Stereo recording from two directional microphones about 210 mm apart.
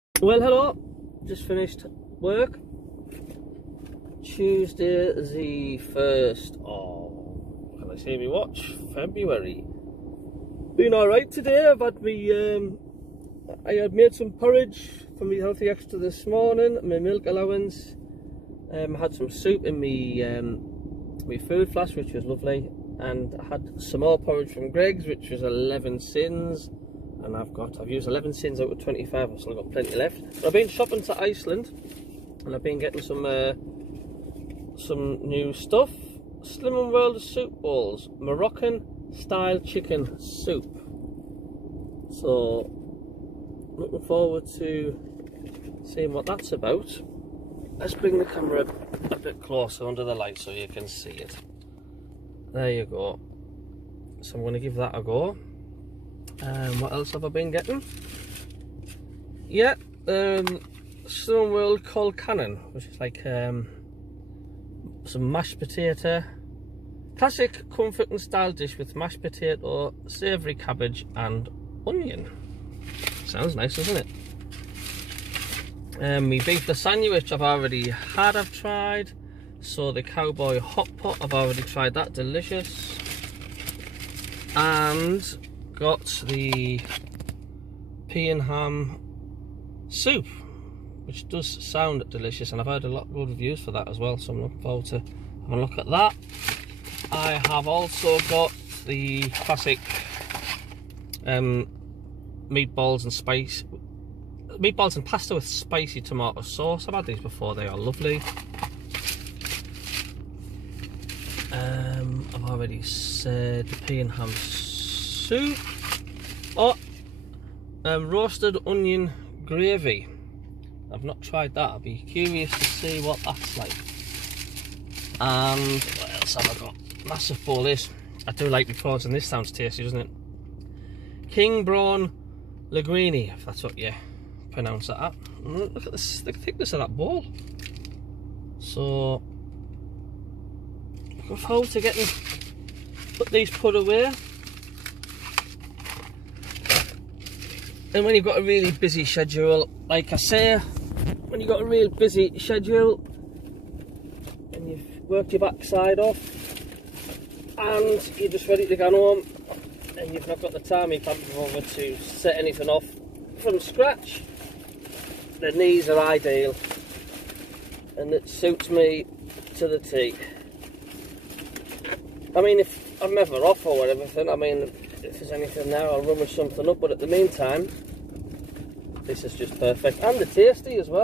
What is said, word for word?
Well, hello, just finished work. Tuesday the first of, can I say me watch? February. Been alright today. I've had me, um, I had made some porridge for me healthy extra this morning, my milk allowance. Um, I had some soup in me, um, my food flask, which was lovely. And I had some more porridge from Greggs, which was eleven sins. And I've got, I've used eleven sins out of twenty-five, I've still got plenty left. But I've been shopping to Iceland, and I've been getting some uh, some new stuff. Slimming World soup bowls, Moroccan style chicken soup. So, looking forward to seeing what that's about. Let's bring the camera a bit closer under the light so you can see it. There you go. So I'm going to give that a go. Um, what else have I been getting? Yeah, um, Slimming World Colcannon, which is like um, some mashed potato, classic comfort and style dish with mashed potato, savoury cabbage and onion. Sounds nice, doesn't it? Um, my beef lasagna, which I've already had, I've tried. So the cowboy hot pot, I've already tried that, delicious. And got the pea and ham soup, which does sound delicious, and I've heard a lot of good reviews for that as well, so I'm looking forward to having a look at that. I have also got the classic um, meatballs and spice meatballs and pasta with spicy tomato sauce. I've had these before, they are lovely. um, I've already said the pea and ham soup. Oh, um, roasted onion gravy. I've not tried that. I'll be curious to see what that's like. And what else have I got? Massive bowl this. I do like the prawns, and this sounds tasty, doesn't it? King Brawn Linguine, if that's what you pronounce that at. Look at this, the thickness of that bowl. So, looking forward to getting put these put away. And when you've got a really busy schedule, like I say, when you've got a real busy schedule and you've worked your backside off and you're just ready to go home and you've not got the time, you can't be bothered to set anything off from scratch, then these are ideal, and it suits me to the T. I mean, if I'm ever off or whatever, I mean, if there's anything there, I'll rummage something up, but at the meantime, this is just perfect, and they're tasty as well.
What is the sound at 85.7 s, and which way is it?
Speech, 15° right (ahead or behind).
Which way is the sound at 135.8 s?
25° right (ahead or behind).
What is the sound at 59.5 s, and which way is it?
Speech, 5° right (ahead or behind).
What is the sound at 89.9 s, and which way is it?
A man's voice, 25° right (ahead or behind).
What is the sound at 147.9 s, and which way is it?
Speech, 10° right (ahead or behind).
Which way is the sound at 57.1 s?
10° left (ahead or behind).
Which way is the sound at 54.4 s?
5° right (ahead or behind).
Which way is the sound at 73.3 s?
5° right (ahead or behind).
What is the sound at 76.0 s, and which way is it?
Speech, centre (ahead or behind).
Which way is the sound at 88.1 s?
20° right (ahead or behind).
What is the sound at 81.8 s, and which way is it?
Speech, 5° left (ahead or behind).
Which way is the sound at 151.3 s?
5° left (ahead or behind).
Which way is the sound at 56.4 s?
Centre (ahead or behind).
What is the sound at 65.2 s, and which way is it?
Speech, 10° right (ahead or behind).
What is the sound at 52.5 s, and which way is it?
Speech, 5° right (ahead or behind).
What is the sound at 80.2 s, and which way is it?
Speech, 5° right (ahead or behind).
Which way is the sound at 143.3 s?
5° right (ahead or behind).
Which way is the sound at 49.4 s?
5° right (ahead or behind).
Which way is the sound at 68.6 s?
10° right (ahead or behind).